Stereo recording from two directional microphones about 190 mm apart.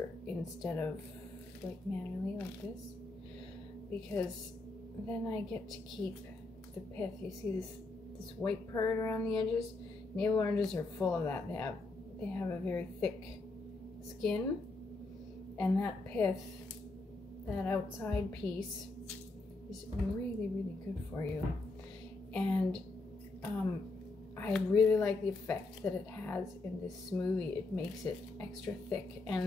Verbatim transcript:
instead of like manually like this, because then I get to keep the pith. You see this this white part around the edges? Navel oranges are full of that. They have they have a very thick skin, and that pith, that outside piece, is really really good for you. And um, I really like the effect that it has in this smoothie. It makes it extra thick, and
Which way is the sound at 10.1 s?
5° left (ahead or behind).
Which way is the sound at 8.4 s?
15° left (ahead or behind).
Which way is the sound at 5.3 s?
5° left (ahead or behind).